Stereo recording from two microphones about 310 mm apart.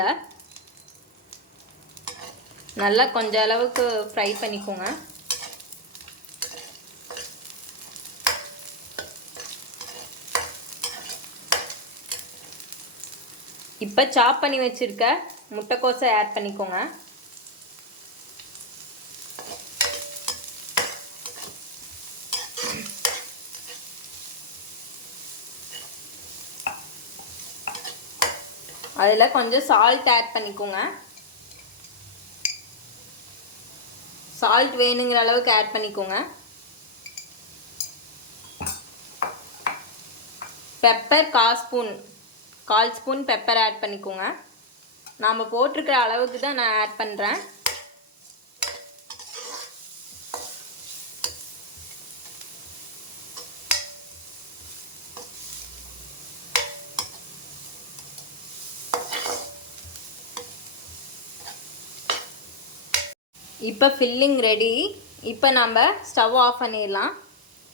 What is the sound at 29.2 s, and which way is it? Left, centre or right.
A woman's voice, centre.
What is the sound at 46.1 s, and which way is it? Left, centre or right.
A woman's voice, right.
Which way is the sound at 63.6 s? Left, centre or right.
Centre.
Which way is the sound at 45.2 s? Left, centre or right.
Centre.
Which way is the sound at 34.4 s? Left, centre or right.
Centre.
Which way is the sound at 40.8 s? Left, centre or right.
Centre.